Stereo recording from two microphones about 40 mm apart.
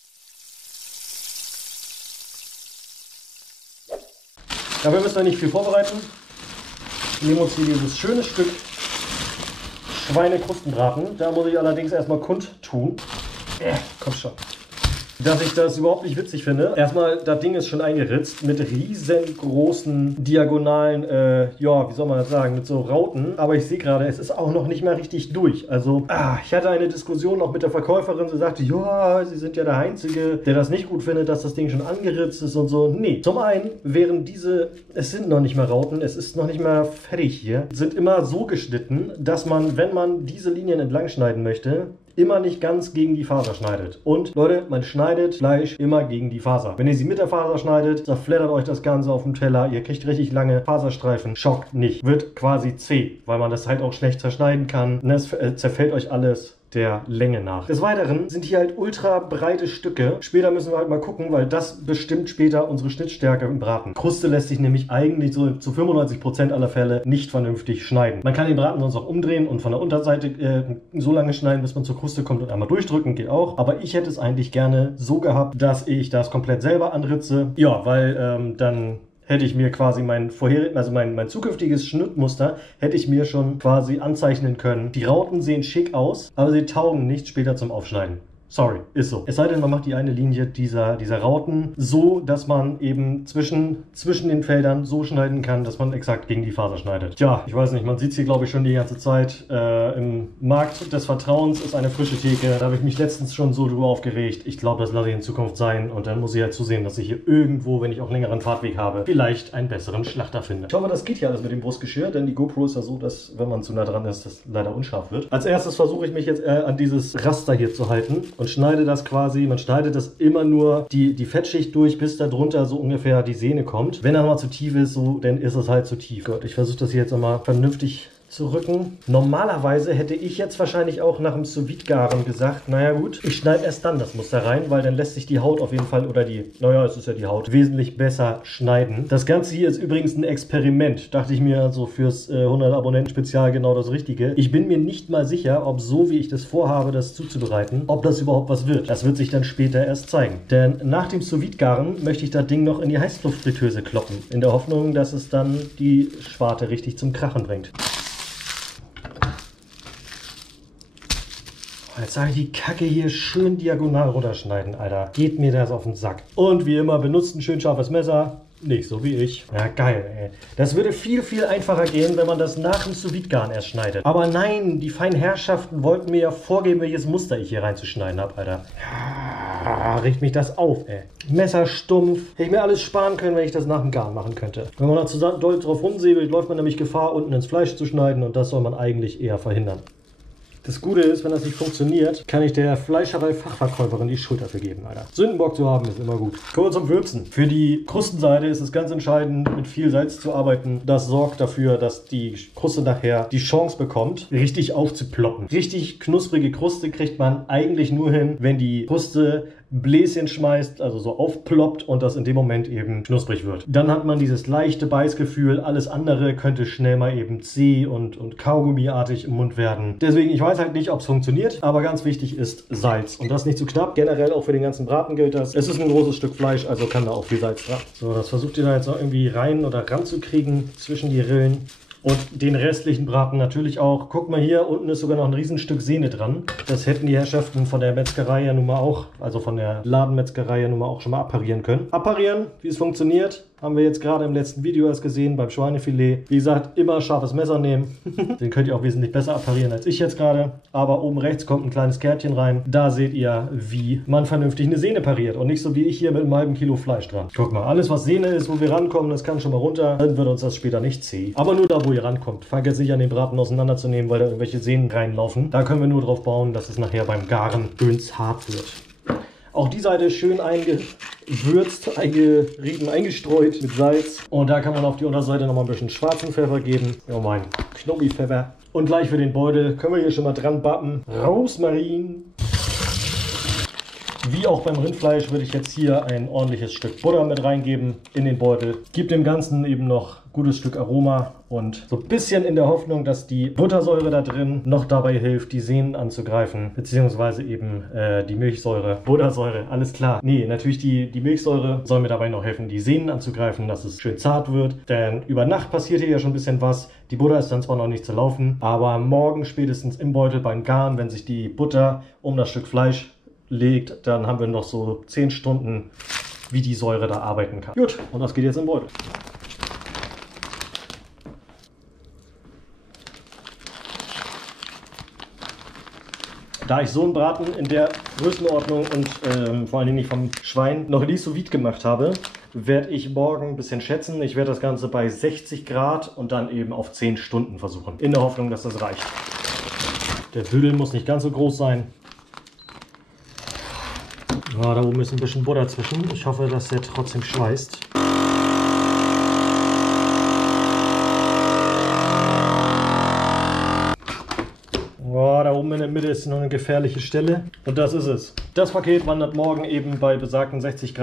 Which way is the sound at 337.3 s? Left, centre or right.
Right.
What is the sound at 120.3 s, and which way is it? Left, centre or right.
Speech, centre.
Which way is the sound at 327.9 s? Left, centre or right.
Centre.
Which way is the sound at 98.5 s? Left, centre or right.
Centre.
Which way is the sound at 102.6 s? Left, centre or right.
Right.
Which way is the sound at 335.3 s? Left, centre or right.
Right.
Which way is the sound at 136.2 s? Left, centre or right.
Centre.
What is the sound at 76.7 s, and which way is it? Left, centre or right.
Speech, centre.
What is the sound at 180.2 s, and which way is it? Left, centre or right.
A man's voice, centre.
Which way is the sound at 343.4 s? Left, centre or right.
Centre.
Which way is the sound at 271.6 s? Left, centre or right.
Centre.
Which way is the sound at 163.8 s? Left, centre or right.
Centre.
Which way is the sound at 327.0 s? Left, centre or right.
Centre.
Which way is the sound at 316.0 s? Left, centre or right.
Centre.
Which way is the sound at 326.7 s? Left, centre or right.
Right.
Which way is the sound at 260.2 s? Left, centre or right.
Right.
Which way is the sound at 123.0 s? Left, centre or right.
Centre.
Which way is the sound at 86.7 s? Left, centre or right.
Centre.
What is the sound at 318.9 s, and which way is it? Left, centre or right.
Crumpling, centre.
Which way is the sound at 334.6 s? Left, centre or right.
Centre.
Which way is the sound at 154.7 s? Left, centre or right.
Centre.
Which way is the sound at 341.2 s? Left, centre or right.
Centre.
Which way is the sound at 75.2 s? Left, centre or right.
Centre.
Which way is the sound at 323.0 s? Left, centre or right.
Centre.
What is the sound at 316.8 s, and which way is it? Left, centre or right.
Speech, centre.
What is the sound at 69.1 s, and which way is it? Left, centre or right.
Speech, centre.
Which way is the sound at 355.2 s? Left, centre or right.
Centre.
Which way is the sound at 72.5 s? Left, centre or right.
Centre.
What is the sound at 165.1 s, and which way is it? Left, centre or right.
Speech, centre.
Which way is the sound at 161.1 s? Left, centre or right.
Centre.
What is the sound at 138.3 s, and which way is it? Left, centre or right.
Speech, centre.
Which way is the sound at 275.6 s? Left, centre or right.
Centre.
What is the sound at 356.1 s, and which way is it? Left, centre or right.
Speech, centre.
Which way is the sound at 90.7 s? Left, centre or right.
Centre.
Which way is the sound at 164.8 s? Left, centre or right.
Centre.